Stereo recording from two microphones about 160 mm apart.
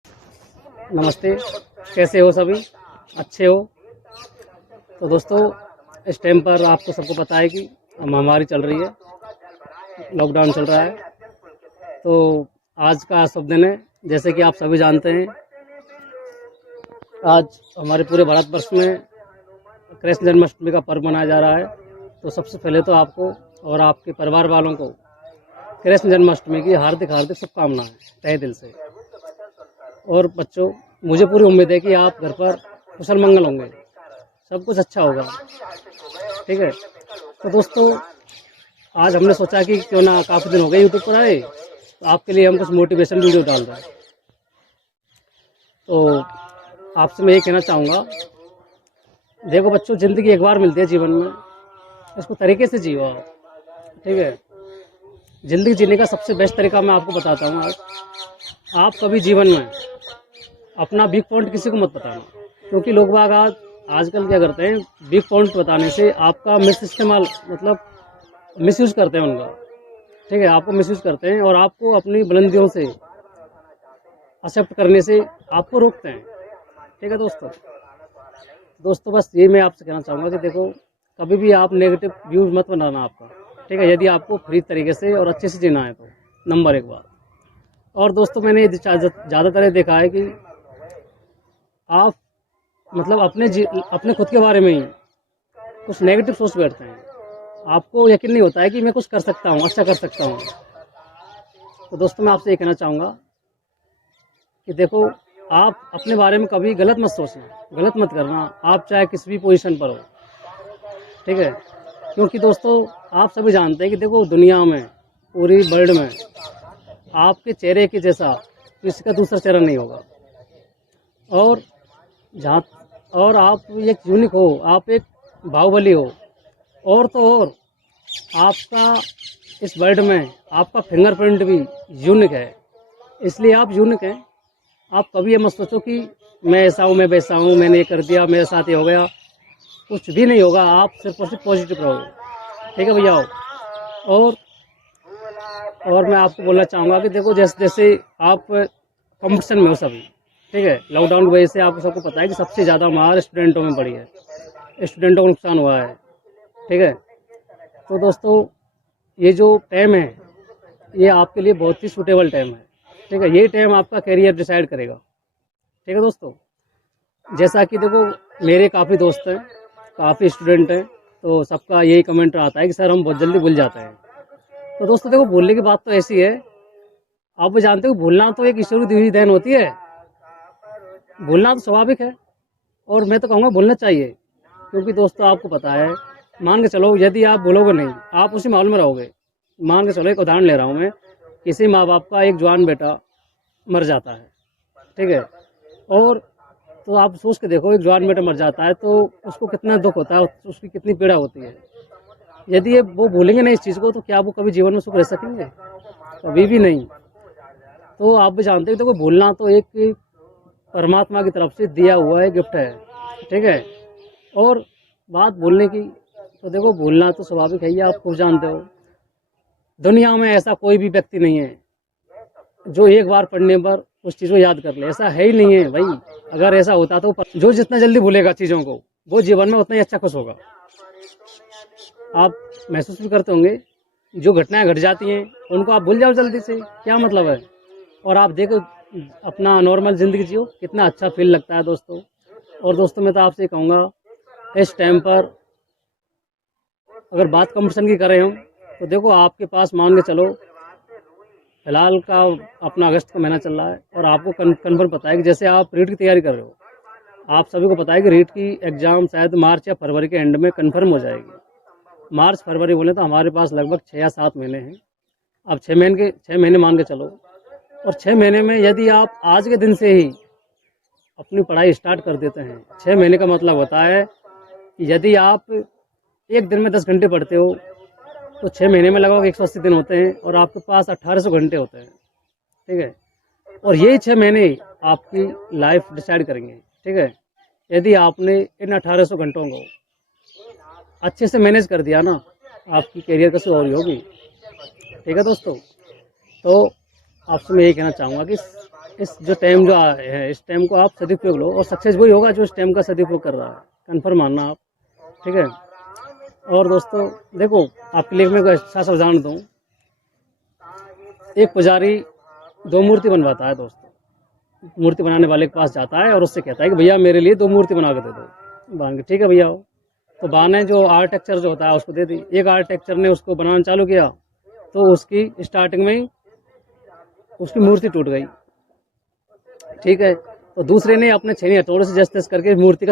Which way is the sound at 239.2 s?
60° left (ahead or behind).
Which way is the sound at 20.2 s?
65° left (ahead or behind).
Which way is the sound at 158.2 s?
70° left (ahead or behind).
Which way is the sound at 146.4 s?
60° left (ahead or behind).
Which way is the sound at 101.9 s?
65° left (ahead or behind).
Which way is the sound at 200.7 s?
75° left (ahead or behind).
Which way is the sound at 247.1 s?
65° left (ahead or behind).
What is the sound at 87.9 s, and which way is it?
Speech, 65° left (ahead or behind).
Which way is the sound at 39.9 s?
60° left (ahead or behind).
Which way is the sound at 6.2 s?
65° left (ahead or behind).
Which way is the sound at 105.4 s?
55° left (ahead or behind).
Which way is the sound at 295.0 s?
65° left (ahead or behind).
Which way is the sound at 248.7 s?
80° left.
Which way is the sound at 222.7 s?
65° left (ahead or behind).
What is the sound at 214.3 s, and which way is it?
Speech, 70° left (ahead or behind).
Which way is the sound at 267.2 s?
5° left (ahead or behind).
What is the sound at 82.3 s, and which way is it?
A man's voice, 60° left (ahead or behind).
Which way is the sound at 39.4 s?
70° left (ahead or behind).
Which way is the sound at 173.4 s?
65° left (ahead or behind).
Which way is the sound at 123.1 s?
55° left (ahead or behind).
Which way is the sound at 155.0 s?
60° left (ahead or behind).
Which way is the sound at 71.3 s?
60° left (ahead or behind).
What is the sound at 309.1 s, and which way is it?
A man's voice, 65° left (ahead or behind).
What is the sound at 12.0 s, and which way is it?
A man's voice, 70° left (ahead or behind).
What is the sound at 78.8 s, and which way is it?
Speech, 60° left (ahead or behind).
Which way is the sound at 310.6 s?
Centre (ahead or behind).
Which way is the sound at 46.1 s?
5° right (ahead or behind).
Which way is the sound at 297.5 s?
70° left (ahead or behind).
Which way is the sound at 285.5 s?
65° left (ahead or behind).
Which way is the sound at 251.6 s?
65° left (ahead or behind).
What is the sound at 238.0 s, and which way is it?
A man's voice, 60° left (ahead or behind).